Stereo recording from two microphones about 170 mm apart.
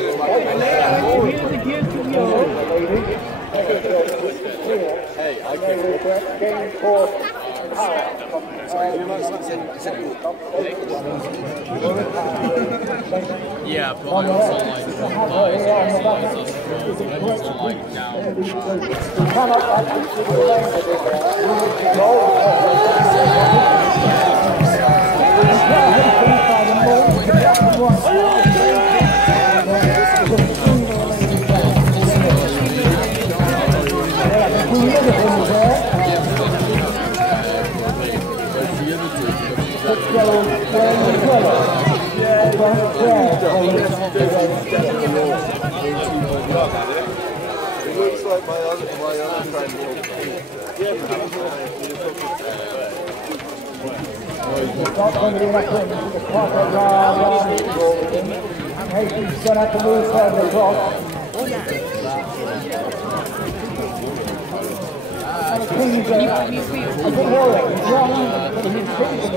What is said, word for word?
Hey, I can gain for power from yeah, but I also like I also like now. It looks like my other, my other friend called He's going to have to move further across. King's a bit worried. He's young, but he's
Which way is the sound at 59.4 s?
30° left (ahead or behind).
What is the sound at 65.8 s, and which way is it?
Speech, 40° left (ahead or behind).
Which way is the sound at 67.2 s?
30° left (ahead or behind).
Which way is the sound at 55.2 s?
35° left (ahead or behind).